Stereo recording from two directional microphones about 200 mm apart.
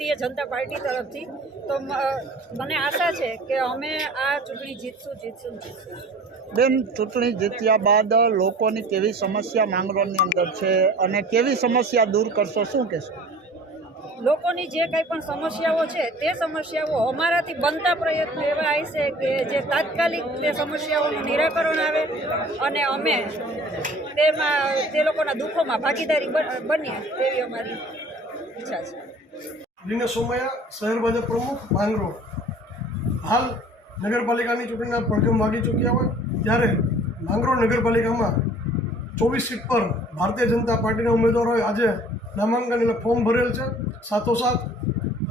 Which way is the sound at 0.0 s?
Centre (ahead or behind).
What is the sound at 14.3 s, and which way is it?
A man's voice, 5° right (ahead or behind).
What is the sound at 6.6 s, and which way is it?
Speech, 50° right (ahead or behind).